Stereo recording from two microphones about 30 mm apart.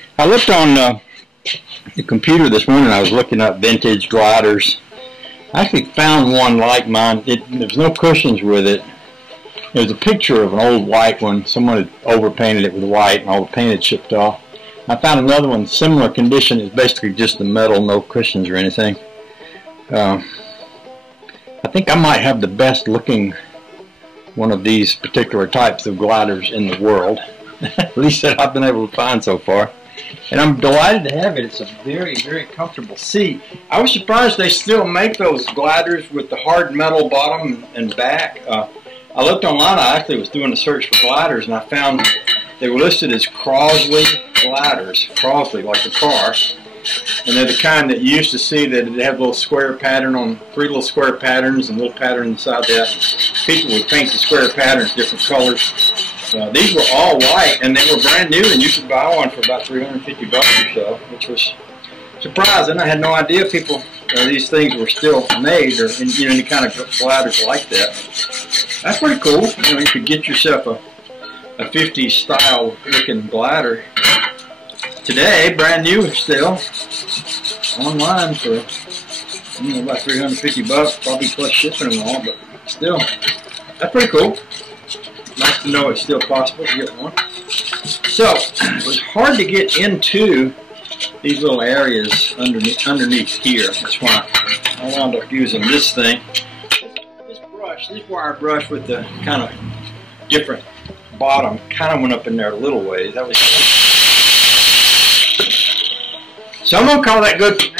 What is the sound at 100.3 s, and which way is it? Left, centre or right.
Cutlery, left.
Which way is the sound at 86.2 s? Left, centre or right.
Left.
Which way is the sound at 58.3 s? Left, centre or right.
Left.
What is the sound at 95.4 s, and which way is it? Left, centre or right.
Dishes, left.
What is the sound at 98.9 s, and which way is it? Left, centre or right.
Dishes, left.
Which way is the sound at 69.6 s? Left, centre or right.
Left.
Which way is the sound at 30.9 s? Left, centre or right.
Centre.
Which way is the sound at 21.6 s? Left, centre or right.
Centre.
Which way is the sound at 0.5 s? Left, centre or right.
Left.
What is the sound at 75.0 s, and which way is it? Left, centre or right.
Speech, left.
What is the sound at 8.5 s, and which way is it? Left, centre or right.
Speech, left.